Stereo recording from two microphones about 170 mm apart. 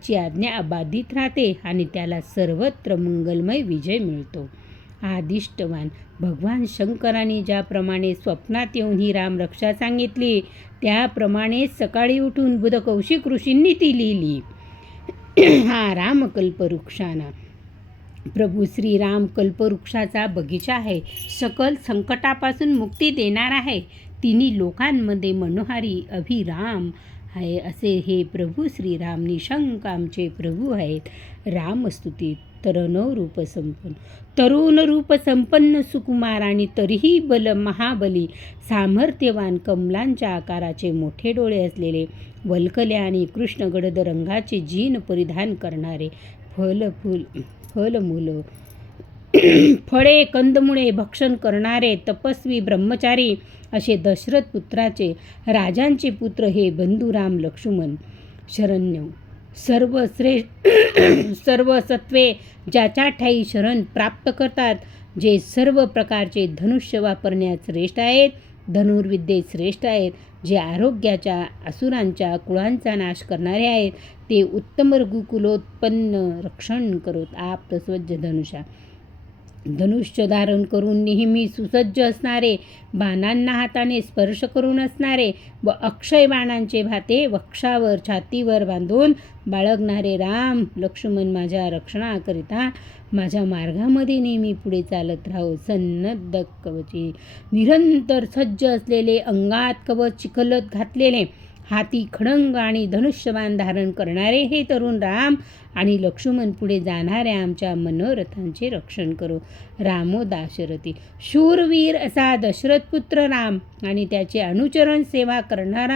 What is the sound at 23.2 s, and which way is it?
A woman's voice, 5° right (ahead or behind).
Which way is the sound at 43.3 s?
5° right (ahead or behind).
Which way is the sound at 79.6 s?
10° right (ahead or behind).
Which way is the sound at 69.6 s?
5° right (ahead or behind).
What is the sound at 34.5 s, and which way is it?
A woman's voice, 10° right (ahead or behind).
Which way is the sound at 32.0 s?
10° right (ahead or behind).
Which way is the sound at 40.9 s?
50° right (ahead or behind).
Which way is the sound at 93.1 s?
10° right (ahead or behind).